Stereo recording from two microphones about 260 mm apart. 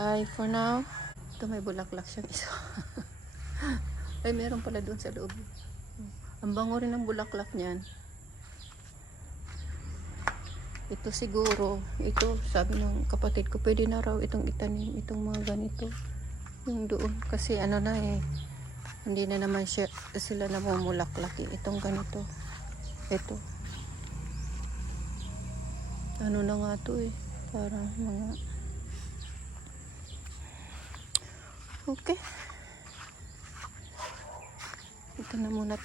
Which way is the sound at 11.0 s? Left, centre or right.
Centre.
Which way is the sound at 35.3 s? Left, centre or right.
Centre.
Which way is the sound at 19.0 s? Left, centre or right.
Centre.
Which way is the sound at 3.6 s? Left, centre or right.
Centre.